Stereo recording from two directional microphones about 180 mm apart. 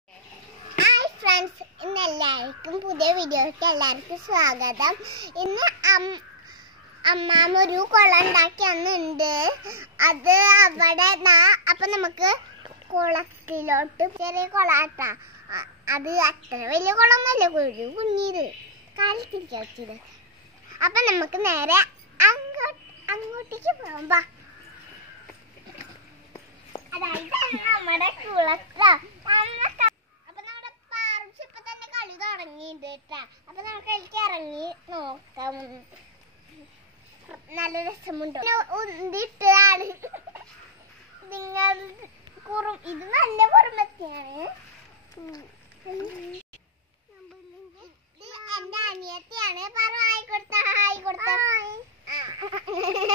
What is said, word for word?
Hi friends, ഇന്ന് എല്ലാവർക്കും പുതിയ വീഡിയോയ്ക്ക് എല്ലാവർക്കും സ്വാഗതം. ഇന്ന് അമ്മാമ്മ ഒരു കുളം ഉണ്ടാക്കി അന്നുണ്ട്. അത് അവിടെ അപ്പൊ നമുക്ക് കുളത്തിലോട്ട് ചെറിയ കുളാട്ടാ. അത് അത്ര വലിയ കുളമൊന്നുമല്ല, ഒരു കുഞ്ഞീത് കാലത്തിരിക്ക വെച്ചത്. അപ്പൊ നമുക്ക് നേരെ അങ്ങോട്ട് അങ്ങോട്ടേക്ക് പോകാം. അതായത് നമ്മുടെ കുളത്ത അപ്പൊ നമ്മുടെ പാർട്സ് ഇപ്പൊ തന്നെ കളി തുടങ്ങിയിട്ടുണ്ട് കേട്ടാ. അപ്പൊ നമുക്ക് കളിക്ക് ഇറങ്ങി നോക്കാം. നല്ല രസമുണ്ടോ ഉന്തിട്ടാണ് നിങ്ങൾ കുറും. ഇത് നല്ല കുറുമത്തിയാണ്. എന്റെ അനിയത്തിയാണ്. പറ ഹായ് കൊടുത്ത ഹായ് കൊടുത്ത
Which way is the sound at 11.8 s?
25° right (ahead or behind).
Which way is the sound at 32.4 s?
70° right (ahead or behind).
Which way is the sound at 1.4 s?
30° right (ahead or behind).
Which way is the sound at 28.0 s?
25° right (ahead or behind).